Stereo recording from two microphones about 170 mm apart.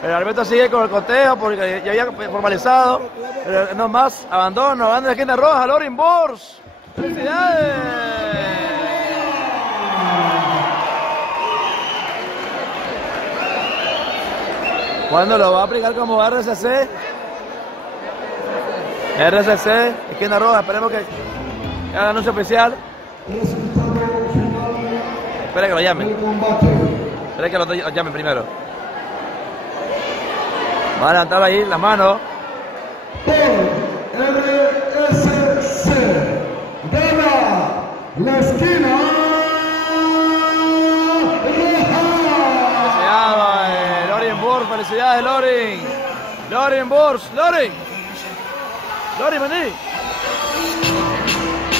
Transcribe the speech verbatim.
El árbitro sigue con el cotejo porque ya había formalizado. No más, abandono, banda de esquina roja, Lorin Bors. ¡Felicidades! ¿Cuándo lo va a aplicar como R C C? R C C, esquina roja, esperemos que haga el anuncio oficial. Espera que lo llamen. Espera que lo, lo llamen primero. Va a levantar ahí las manos. R S C gana la esquina roja. Felicidades, Lorin Bors, felicidades, Lorin. Lorin Bors, Lorin. Lorin, vení.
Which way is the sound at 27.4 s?
5° right (ahead or behind).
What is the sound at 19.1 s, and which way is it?
A man's voice, 10° right (ahead or behind).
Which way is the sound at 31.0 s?
15° right (ahead or behind).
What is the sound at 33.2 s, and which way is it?
Speech, 20° left (ahead or behind).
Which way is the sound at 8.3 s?
Centre (ahead or behind).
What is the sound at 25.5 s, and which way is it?
A man's voice, 10° right (ahead or behind).